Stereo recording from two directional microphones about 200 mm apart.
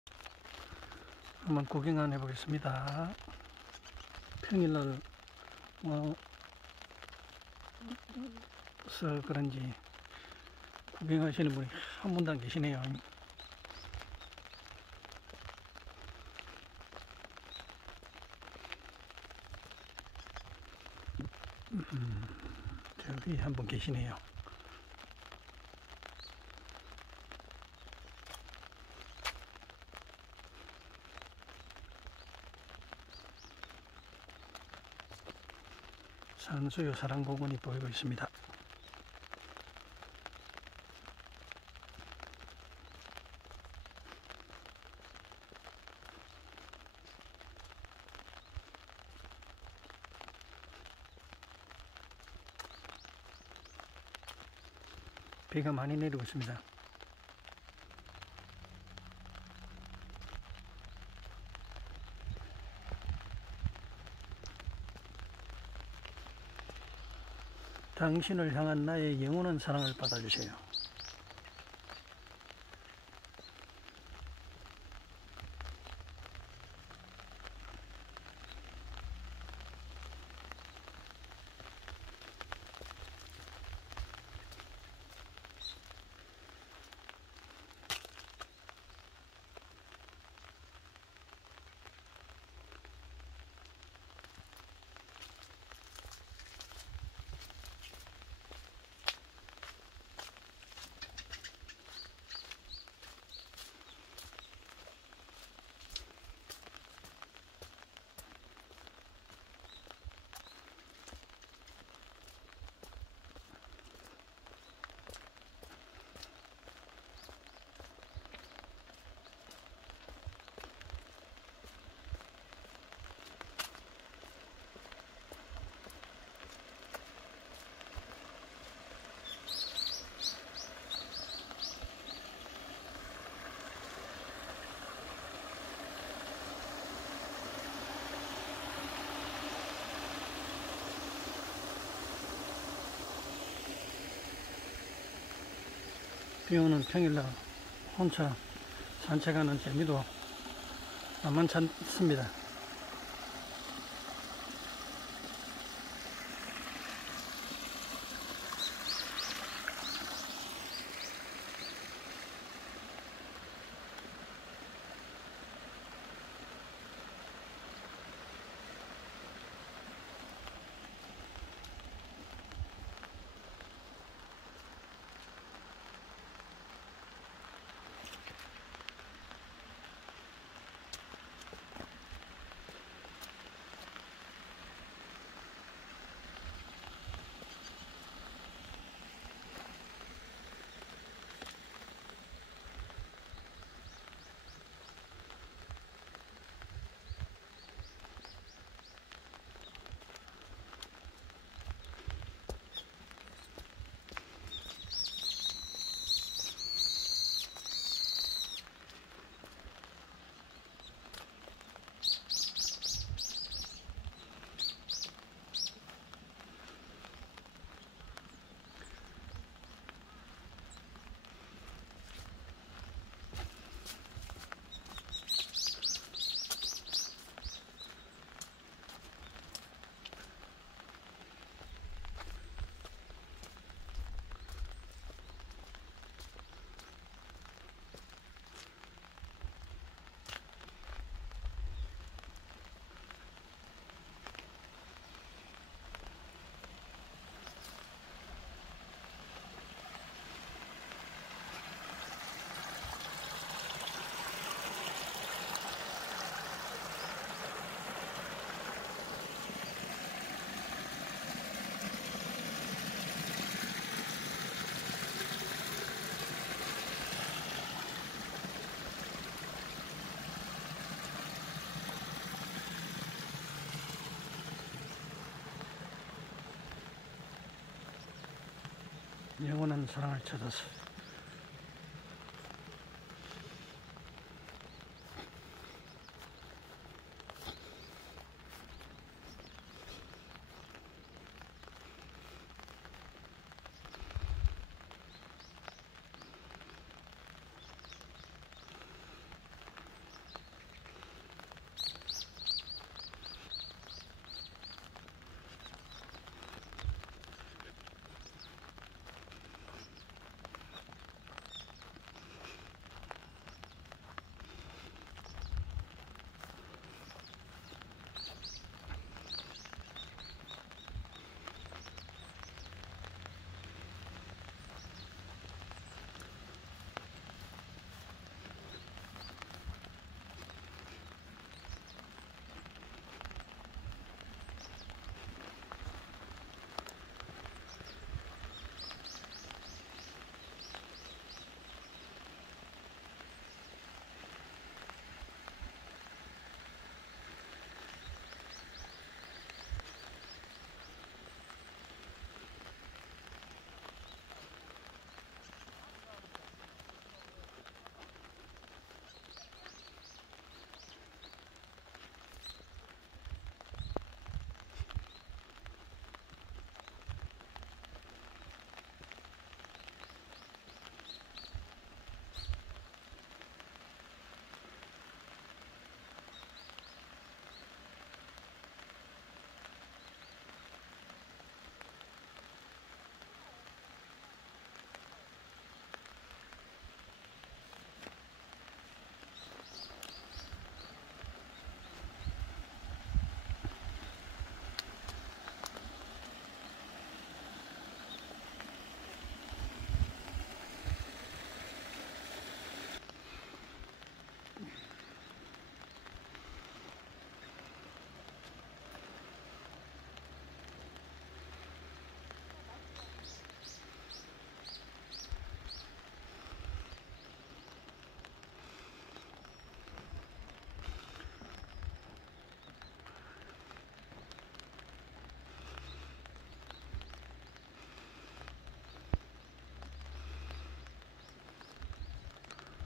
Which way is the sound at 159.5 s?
10° right (ahead or behind).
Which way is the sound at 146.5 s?
5° right (ahead or behind).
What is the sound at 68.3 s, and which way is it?
Speech, 10° right (ahead or behind).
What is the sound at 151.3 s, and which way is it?
Speech, 5° right (ahead or behind).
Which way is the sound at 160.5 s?
40° right (ahead or behind).